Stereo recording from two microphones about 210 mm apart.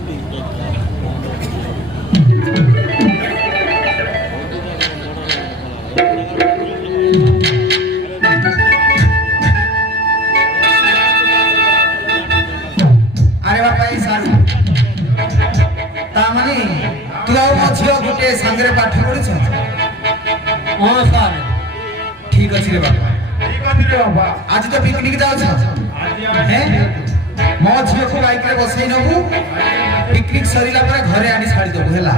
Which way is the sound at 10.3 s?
55° right (ahead or behind).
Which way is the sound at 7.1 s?
55° right (ahead or behind).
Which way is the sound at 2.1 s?
55° right (ahead or behind).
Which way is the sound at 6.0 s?
50° right (ahead or behind).